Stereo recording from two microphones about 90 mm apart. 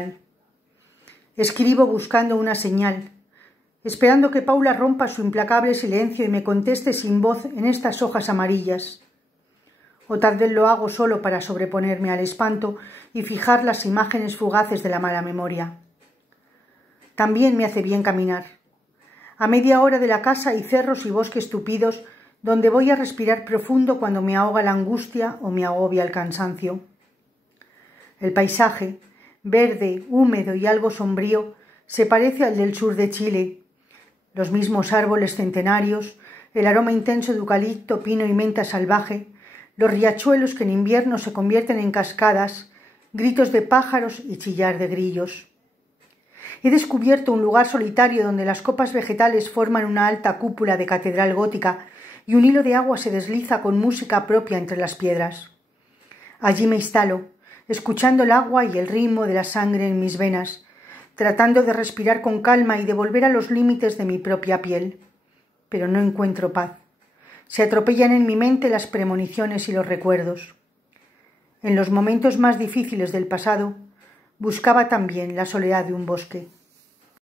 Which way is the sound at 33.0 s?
20° right (ahead or behind).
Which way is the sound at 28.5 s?
20° left (ahead or behind).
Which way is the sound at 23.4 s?
20° right (ahead or behind).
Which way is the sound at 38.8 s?
25° left (ahead or behind).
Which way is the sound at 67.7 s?
20° right (ahead or behind).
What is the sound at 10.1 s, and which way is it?
Speech, 20° left (ahead or behind).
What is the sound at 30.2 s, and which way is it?
Speech, 20° right (ahead or behind).